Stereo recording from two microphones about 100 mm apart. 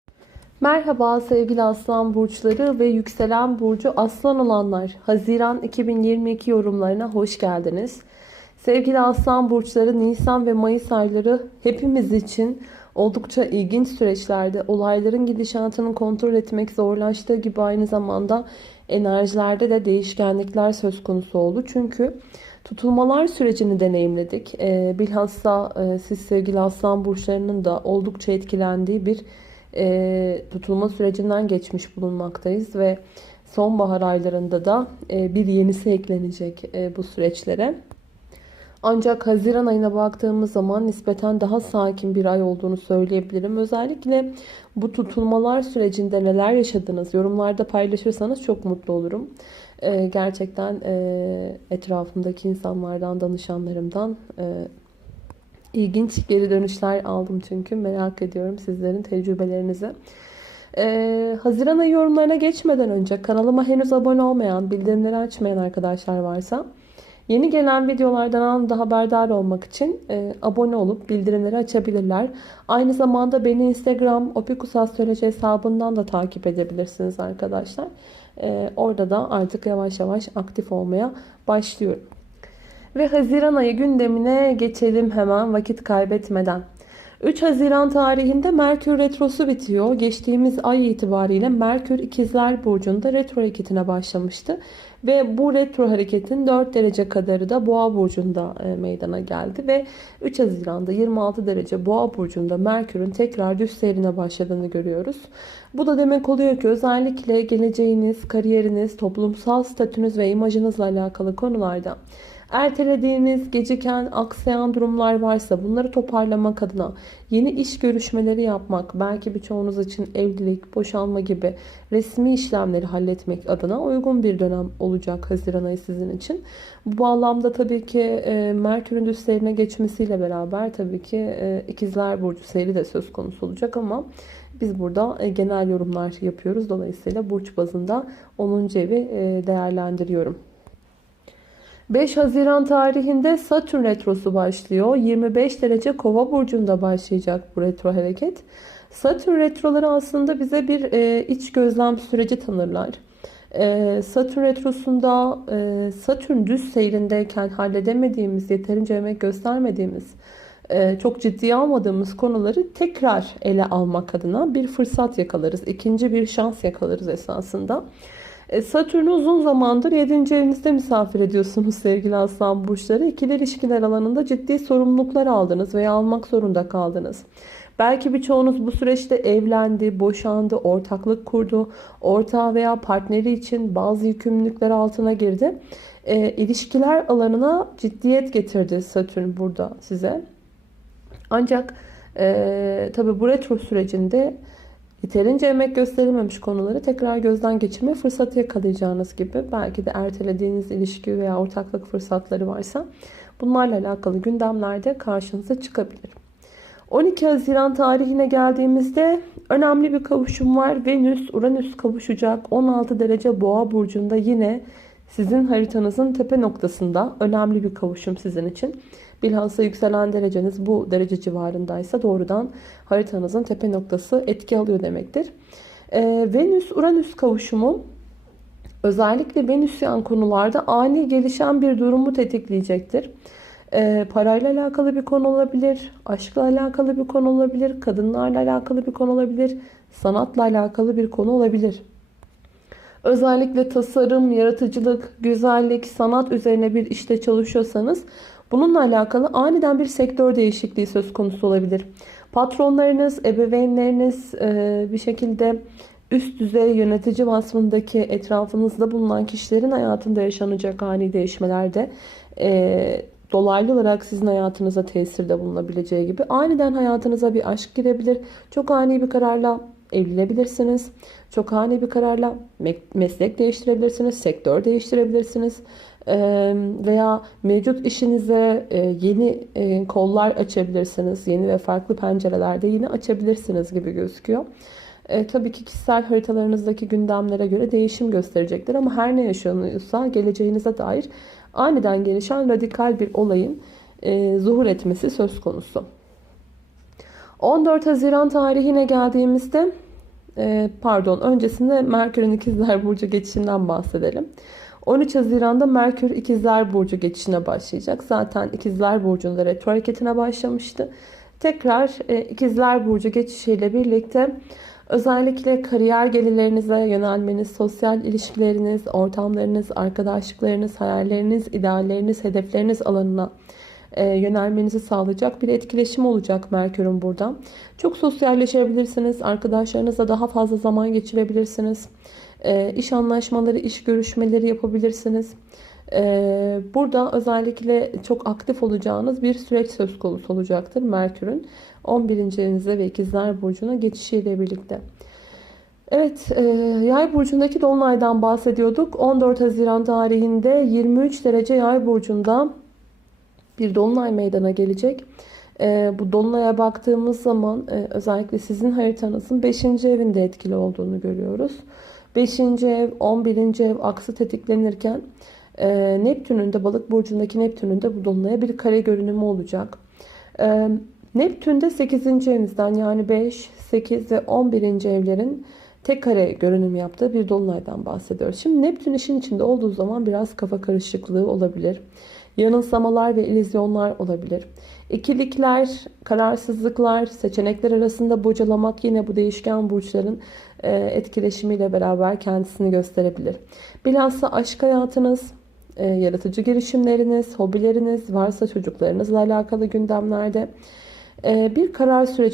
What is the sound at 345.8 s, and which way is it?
Speech, 40° right (ahead or behind).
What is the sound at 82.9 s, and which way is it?
A woman's voice, 20° right (ahead or behind).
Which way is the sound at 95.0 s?
45° right (ahead or behind).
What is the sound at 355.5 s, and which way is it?
Speech, 40° right (ahead or behind).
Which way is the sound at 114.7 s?
30° right (ahead or behind).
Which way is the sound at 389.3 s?
30° right (ahead or behind).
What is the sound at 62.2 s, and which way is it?
A woman's voice, 50° right (ahead or behind).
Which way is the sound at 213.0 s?
25° right (ahead or behind).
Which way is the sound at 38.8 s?
35° right (ahead or behind).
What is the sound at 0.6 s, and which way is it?
A woman's voice, 30° right (ahead or behind).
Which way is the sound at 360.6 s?
25° right (ahead or behind).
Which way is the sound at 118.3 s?
45° right (ahead or behind).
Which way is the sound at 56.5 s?
35° right (ahead or behind).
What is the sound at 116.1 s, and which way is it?
A woman's voice, 45° right (ahead or behind).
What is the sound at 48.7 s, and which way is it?
A woman's voice, 35° right (ahead or behind).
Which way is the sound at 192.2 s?
30° right (ahead or behind).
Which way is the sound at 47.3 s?
55° right (ahead or behind).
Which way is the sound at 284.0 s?
35° right (ahead or behind).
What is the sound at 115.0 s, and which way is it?
A woman's voice, 50° right (ahead or behind).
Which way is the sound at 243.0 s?
25° right (ahead or behind).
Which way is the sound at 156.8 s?
35° right (ahead or behind).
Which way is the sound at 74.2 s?
35° right (ahead or behind).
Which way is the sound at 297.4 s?
25° right (ahead or behind).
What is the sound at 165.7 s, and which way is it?
A woman's voice, 40° right (ahead or behind).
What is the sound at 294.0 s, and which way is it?
A woman's voice, 45° right (ahead or behind).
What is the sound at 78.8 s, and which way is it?
A woman's voice, 45° right (ahead or behind).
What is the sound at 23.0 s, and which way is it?
Speech, 65° right (ahead or behind).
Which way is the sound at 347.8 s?
45° right (ahead or behind).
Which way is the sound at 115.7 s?
30° right (ahead or behind).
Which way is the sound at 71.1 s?
35° right (ahead or behind).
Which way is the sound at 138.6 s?
45° right (ahead or behind).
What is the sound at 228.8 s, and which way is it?
A woman's voice, 35° right (ahead or behind).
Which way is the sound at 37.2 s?
55° right (ahead or behind).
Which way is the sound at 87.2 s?
15° right (ahead or behind).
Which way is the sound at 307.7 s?
40° right (ahead or behind).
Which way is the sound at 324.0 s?
35° right (ahead or behind).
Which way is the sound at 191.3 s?
20° right (ahead or behind).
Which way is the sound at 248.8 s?
40° right (ahead or behind).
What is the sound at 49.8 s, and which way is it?
Speech, 45° right (ahead or behind).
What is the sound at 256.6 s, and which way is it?
A woman's voice, 30° right (ahead or behind).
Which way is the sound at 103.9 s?
50° right (ahead or behind).